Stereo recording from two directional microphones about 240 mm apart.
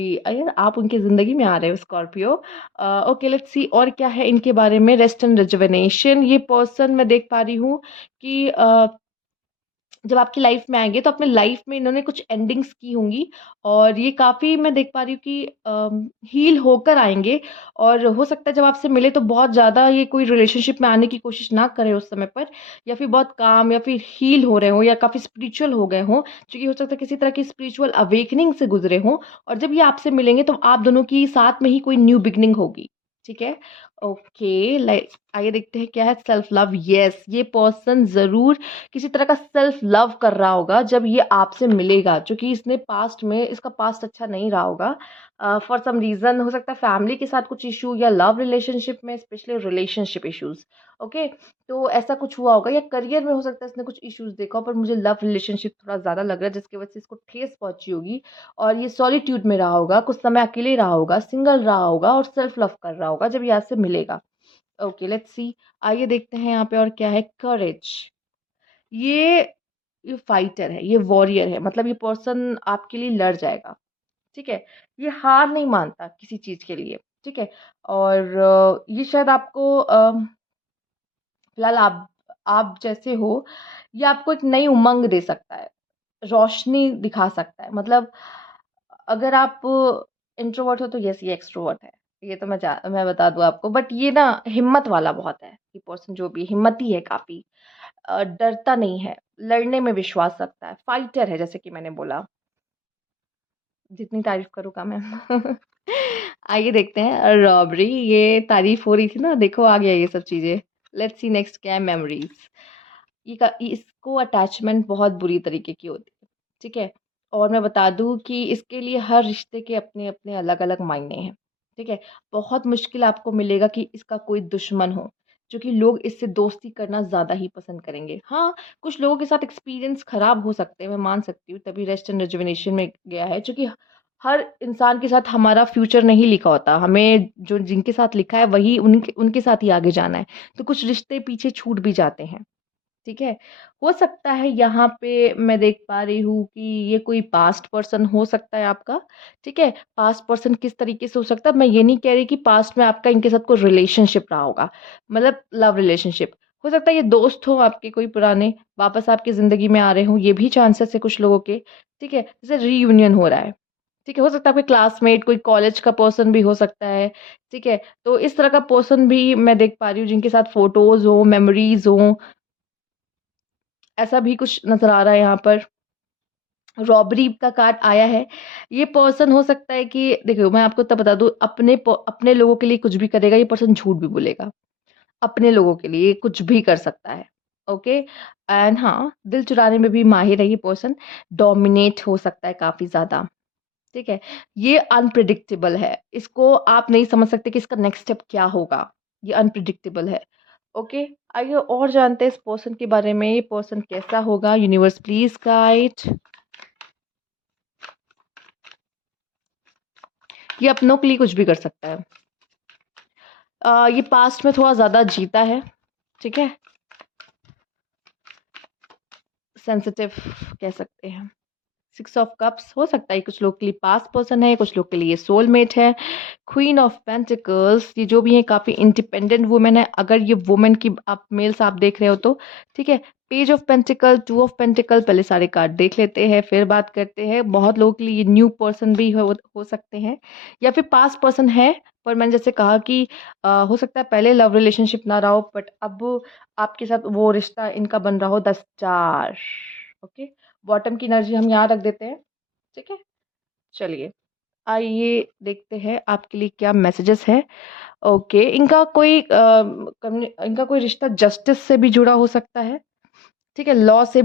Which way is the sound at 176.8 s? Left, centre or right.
Left.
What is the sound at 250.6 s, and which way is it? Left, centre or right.
A woman's voice, centre.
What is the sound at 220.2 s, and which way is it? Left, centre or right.
Speech, left.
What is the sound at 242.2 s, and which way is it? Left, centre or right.
A woman's voice, left.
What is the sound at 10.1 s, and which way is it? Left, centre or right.
A woman's voice, left.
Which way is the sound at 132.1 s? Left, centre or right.
Left.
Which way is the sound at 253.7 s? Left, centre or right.
Centre.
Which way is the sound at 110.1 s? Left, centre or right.
Left.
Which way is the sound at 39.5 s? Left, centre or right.
Centre.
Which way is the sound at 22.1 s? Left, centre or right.
Left.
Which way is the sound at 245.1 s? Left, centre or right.
Centre.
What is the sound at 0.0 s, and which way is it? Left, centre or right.
A woman's voice, left.